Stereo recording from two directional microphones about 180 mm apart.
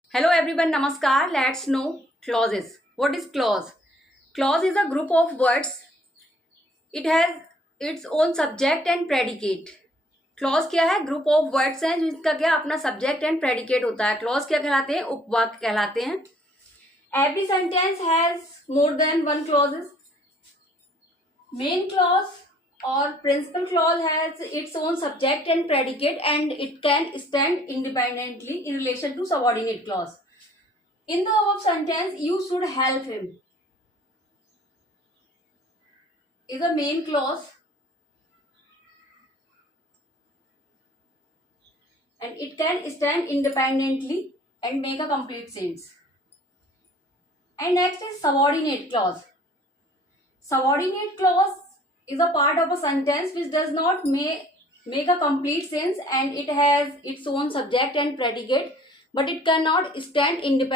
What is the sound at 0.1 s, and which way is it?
A woman's voice, centre (ahead or behind).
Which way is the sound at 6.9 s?
Centre (ahead or behind).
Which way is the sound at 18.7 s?
40° left (ahead or behind).